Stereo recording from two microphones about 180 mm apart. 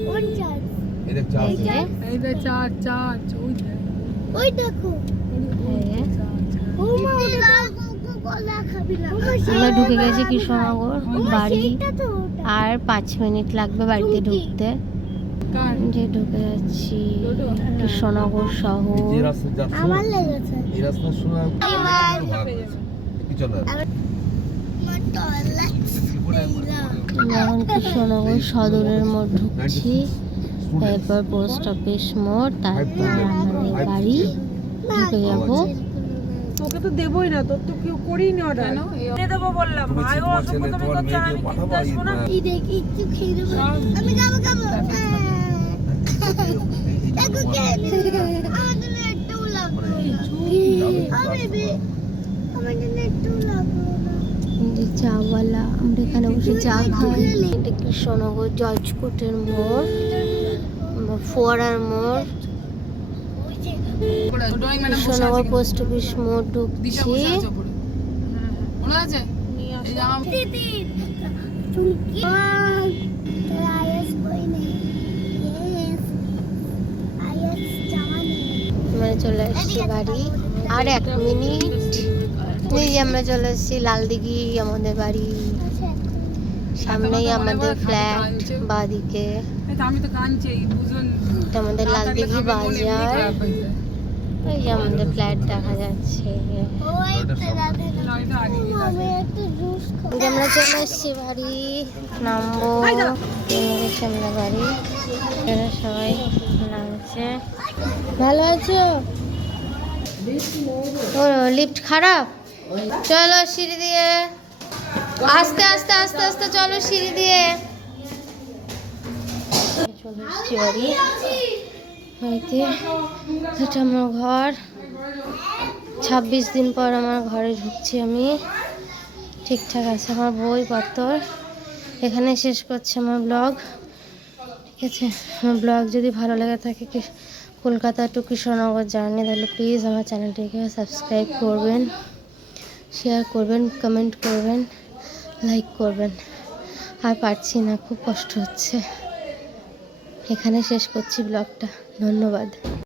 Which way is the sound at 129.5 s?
10° right (ahead or behind).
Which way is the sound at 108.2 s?
25° left (ahead or behind).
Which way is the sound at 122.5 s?
Centre (ahead or behind).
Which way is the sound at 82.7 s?
5° right (ahead or behind).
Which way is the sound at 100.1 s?
80° left.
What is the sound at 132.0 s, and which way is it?
Speech, 5° right (ahead or behind).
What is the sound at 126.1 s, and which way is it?
Child singing, centre (ahead or behind).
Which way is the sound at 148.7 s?
5° right (ahead or behind).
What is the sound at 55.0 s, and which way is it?
Speech, 10° right (ahead or behind).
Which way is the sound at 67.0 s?
10° right (ahead or behind).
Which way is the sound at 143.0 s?
Centre (ahead or behind).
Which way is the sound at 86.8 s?
Centre (ahead or behind).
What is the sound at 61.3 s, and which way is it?
Speech, centre (ahead or behind).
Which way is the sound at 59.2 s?
15° right (ahead or behind).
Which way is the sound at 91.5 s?
Centre (ahead or behind).